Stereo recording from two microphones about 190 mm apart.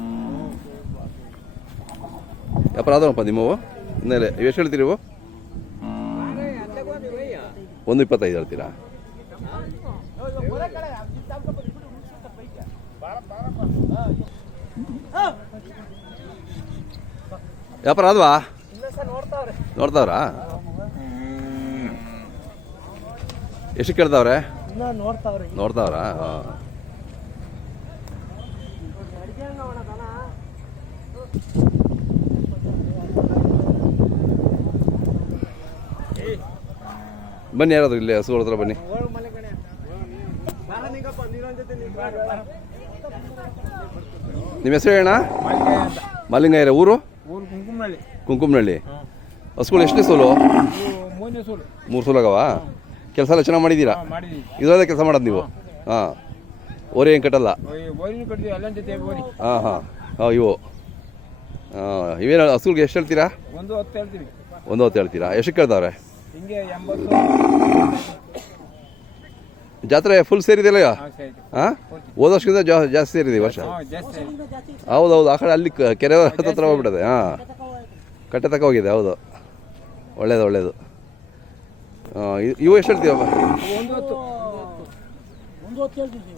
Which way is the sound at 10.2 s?
15° left (ahead or behind).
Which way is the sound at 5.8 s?
5° right (ahead or behind).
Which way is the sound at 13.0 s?
35° right (ahead or behind).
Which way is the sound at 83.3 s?
30° left (ahead or behind).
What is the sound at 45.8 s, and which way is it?
Vehicle, 25° right (ahead or behind).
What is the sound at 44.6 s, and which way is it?
A man's voice, centre (ahead or behind).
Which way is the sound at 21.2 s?
60° right (ahead or behind).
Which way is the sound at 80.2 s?
Centre (ahead or behind).